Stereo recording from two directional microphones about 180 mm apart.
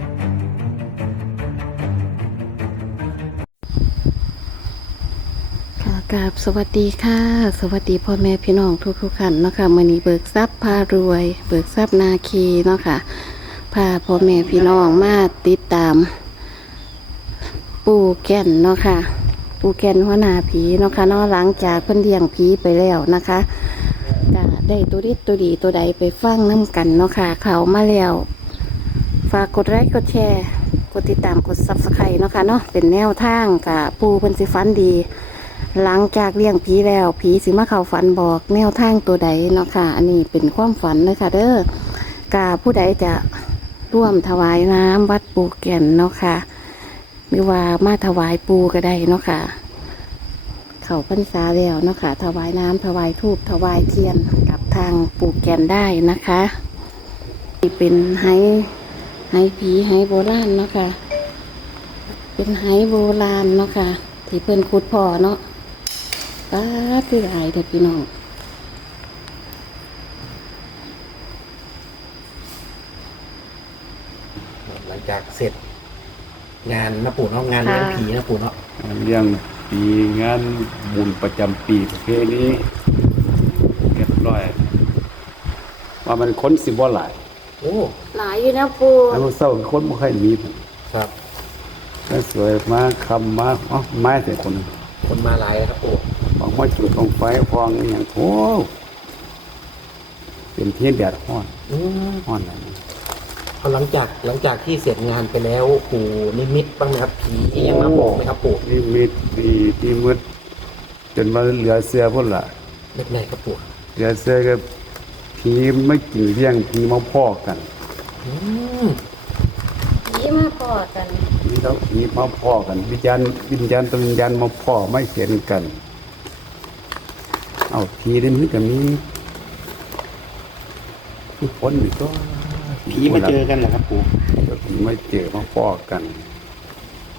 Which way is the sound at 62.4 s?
25° left (ahead or behind).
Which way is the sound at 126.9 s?
25° left (ahead or behind).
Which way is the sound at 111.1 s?
15° right (ahead or behind).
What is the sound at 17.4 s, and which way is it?
Speech, centre (ahead or behind).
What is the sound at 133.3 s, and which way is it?
Speech, 40° left (ahead or behind).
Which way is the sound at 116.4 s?
15° right (ahead or behind).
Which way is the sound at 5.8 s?
15° left (ahead or behind).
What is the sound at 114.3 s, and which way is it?
Rub, 10° right (ahead or behind).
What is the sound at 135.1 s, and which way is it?
Rub, 15° right (ahead or behind).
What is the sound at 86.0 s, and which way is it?
Speech, centre (ahead or behind).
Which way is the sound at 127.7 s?
15° right (ahead or behind).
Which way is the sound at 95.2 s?
30° left (ahead or behind).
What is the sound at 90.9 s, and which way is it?
Insect, 30° left (ahead or behind).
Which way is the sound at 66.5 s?
25° left (ahead or behind).